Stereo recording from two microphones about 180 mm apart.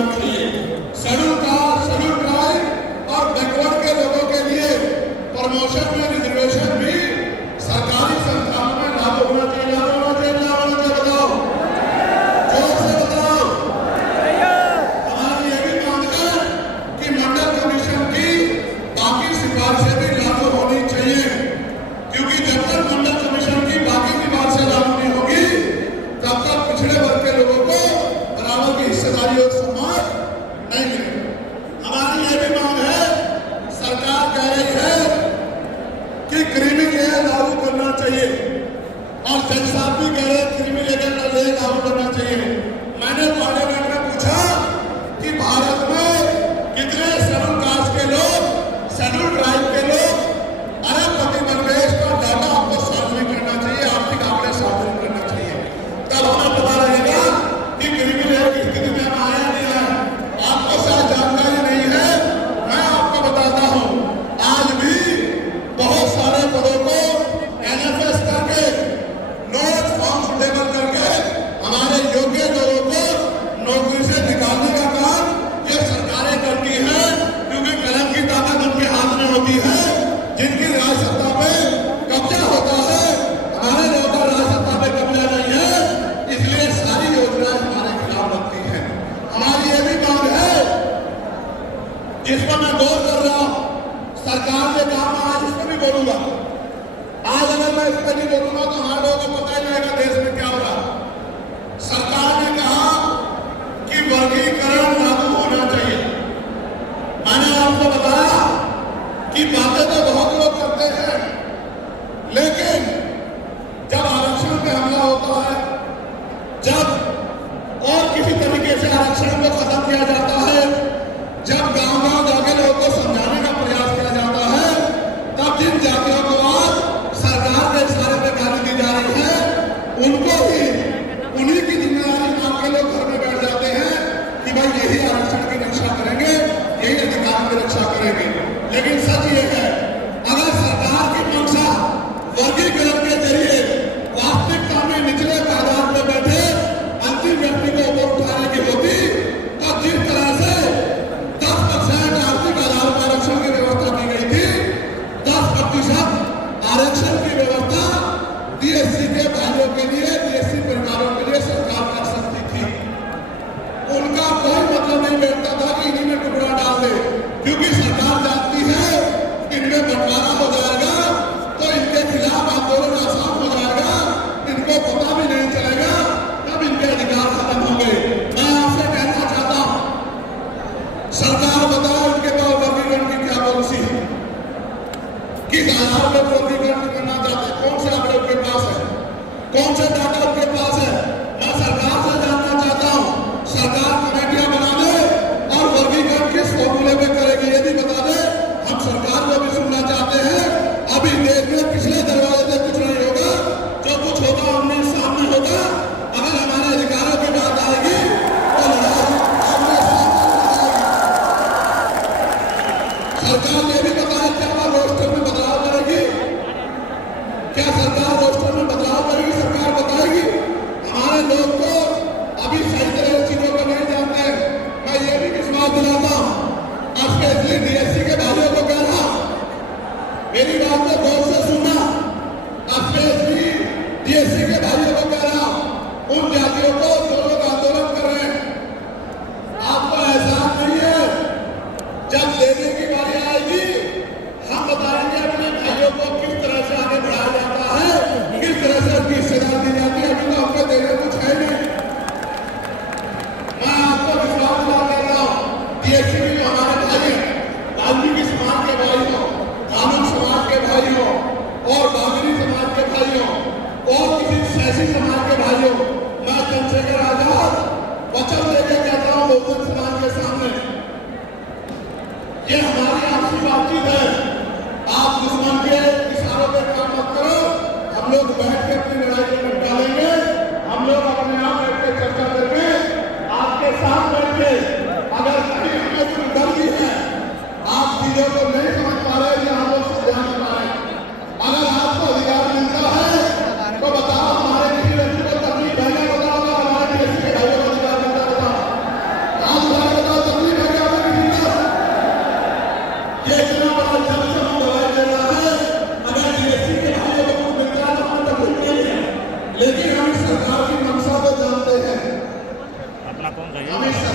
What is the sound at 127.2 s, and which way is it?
Music, 60° left (ahead or behind).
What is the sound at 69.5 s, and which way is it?
Music, 20° right (ahead or behind).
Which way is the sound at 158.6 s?
60° left (ahead or behind).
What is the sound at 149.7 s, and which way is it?
Music, 65° left (ahead or behind).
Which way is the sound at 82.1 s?
60° left (ahead or behind).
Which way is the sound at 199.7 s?
65° left (ahead or behind).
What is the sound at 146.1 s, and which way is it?
Music, 60° left (ahead or behind).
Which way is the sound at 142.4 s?
65° left (ahead or behind).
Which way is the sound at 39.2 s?
10° left (ahead or behind).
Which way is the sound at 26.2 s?
65° left (ahead or behind).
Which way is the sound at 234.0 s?
60° left (ahead or behind).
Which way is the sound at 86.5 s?
70° left (ahead or behind).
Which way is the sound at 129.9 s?
65° left (ahead or behind).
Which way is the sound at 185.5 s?
60° left (ahead or behind).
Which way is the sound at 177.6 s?
65° left (ahead or behind).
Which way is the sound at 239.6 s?
60° left (ahead or behind).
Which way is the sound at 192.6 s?
60° left (ahead or behind).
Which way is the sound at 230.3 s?
60° left (ahead or behind).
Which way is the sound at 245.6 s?
60° left (ahead or behind).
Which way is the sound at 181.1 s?
65° left (ahead or behind).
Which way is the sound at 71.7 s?
5° right (ahead or behind).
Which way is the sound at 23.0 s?
70° left (ahead or behind).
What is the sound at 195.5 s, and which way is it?
Music, 65° left (ahead or behind).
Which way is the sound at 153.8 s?
65° left (ahead or behind).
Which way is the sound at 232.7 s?
60° left (ahead or behind).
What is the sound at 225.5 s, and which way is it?
Music, 60° left (ahead or behind).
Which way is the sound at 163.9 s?
60° left (ahead or behind).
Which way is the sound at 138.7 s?
55° left (ahead or behind).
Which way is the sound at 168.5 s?
60° left (ahead or behind).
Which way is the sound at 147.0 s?
65° left (ahead or behind).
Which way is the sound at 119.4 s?
60° left (ahead or behind).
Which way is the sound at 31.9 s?
40° left (ahead or behind).